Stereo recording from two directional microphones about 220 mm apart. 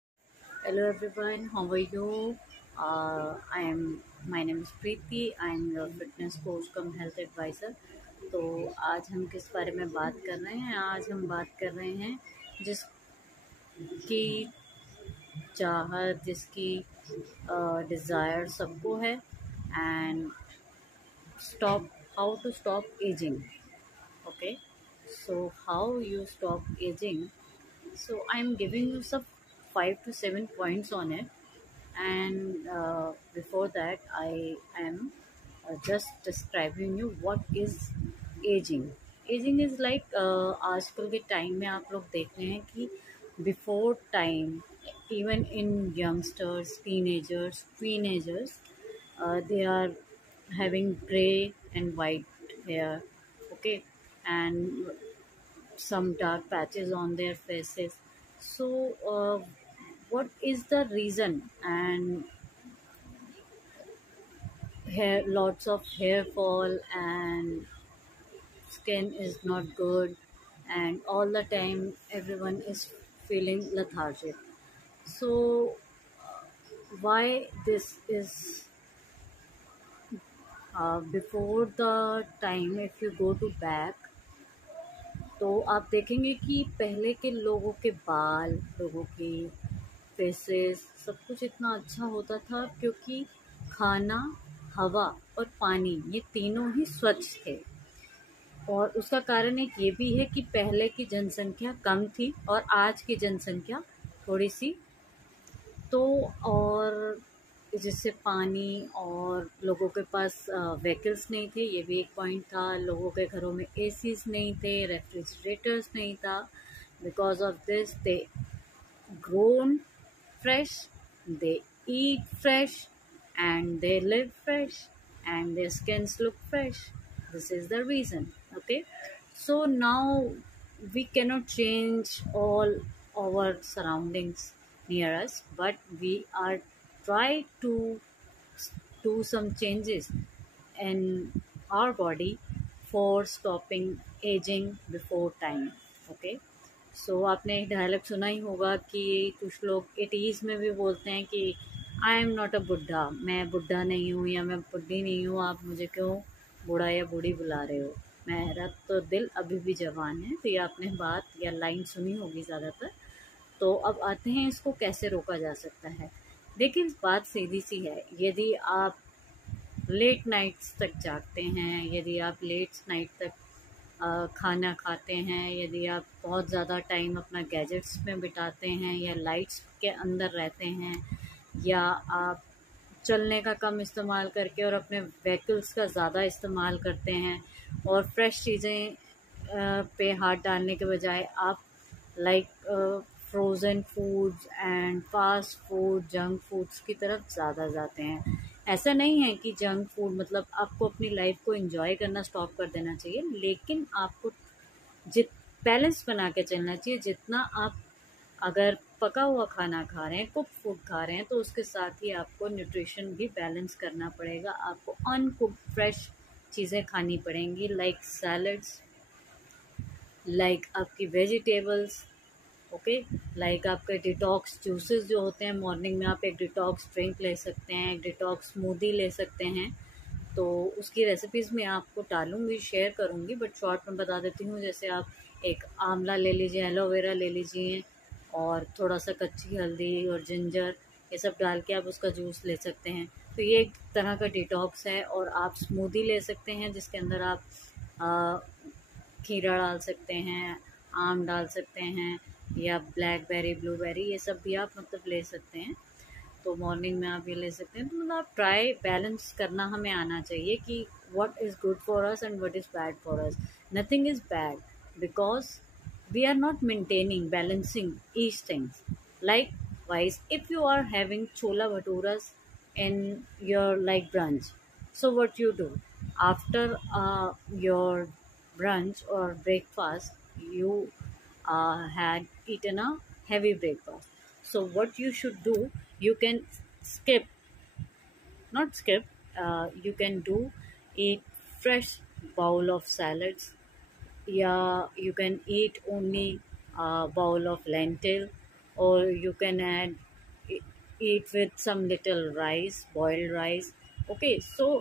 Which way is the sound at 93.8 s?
10° left (ahead or behind).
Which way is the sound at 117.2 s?
10° left (ahead or behind).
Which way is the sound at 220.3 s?
10° left (ahead or behind).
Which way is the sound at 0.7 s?
15° left (ahead or behind).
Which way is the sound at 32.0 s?
5° left (ahead or behind).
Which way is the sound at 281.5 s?
5° left (ahead or behind).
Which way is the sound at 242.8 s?
10° left (ahead or behind).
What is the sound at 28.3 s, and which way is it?
Speech, 10° left (ahead or behind).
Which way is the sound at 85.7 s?
15° left (ahead or behind).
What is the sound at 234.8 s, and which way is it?
Speech, 10° left (ahead or behind).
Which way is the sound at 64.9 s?
10° left (ahead or behind).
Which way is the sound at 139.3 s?
10° left (ahead or behind).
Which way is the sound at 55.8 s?
5° left (ahead or behind).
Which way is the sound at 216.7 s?
10° left (ahead or behind).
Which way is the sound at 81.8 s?
10° left (ahead or behind).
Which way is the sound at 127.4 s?
15° left (ahead or behind).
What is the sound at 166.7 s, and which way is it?
Speech, 10° left (ahead or behind).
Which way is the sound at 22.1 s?
10° left (ahead or behind).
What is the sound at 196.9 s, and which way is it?
Speech, 15° left (ahead or behind).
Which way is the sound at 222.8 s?
10° left (ahead or behind).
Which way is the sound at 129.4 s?
10° left (ahead or behind).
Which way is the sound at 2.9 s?
10° left (ahead or behind).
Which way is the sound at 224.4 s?
35° left (ahead or behind).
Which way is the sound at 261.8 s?
5° left (ahead or behind).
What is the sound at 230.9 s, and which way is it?
Speech, 10° left (ahead or behind).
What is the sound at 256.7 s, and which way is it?
Speech, 5° left (ahead or behind).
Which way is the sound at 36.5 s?
5° left (ahead or behind).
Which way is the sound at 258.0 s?
5° left (ahead or behind).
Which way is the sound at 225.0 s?
10° left (ahead or behind).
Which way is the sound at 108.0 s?
15° left (ahead or behind).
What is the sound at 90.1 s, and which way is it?
A woman's voice, 10° left (ahead or behind).